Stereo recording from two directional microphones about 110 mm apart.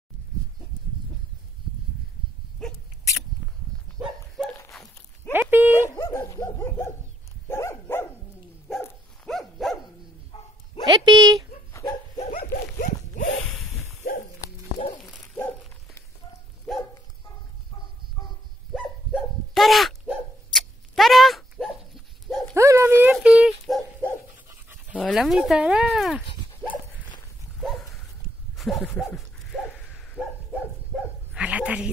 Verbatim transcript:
Happy. Happy. Tada. Tada. Hola mi Happy. Hola mi Tada. A la tarita.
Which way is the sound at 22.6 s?
25° right (ahead or behind).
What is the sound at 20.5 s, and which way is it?
Dog, centre (ahead or behind).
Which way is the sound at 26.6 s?
15° right (ahead or behind).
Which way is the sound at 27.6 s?
Centre (ahead or behind).